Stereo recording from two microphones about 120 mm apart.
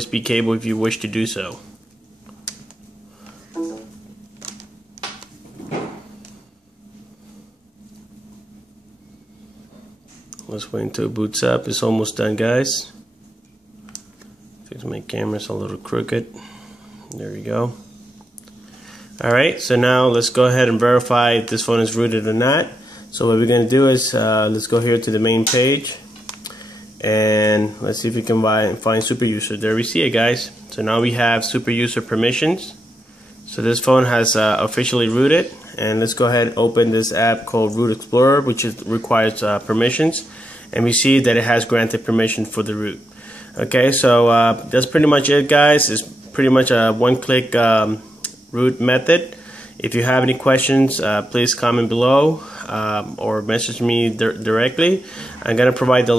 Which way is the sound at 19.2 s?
Centre (ahead or behind).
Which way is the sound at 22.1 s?
20° left (ahead or behind).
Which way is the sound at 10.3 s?
5° left (ahead or behind).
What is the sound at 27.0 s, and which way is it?
Speech, 30° left (ahead or behind).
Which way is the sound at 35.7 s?
25° left (ahead or behind).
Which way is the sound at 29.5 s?
15° left (ahead or behind).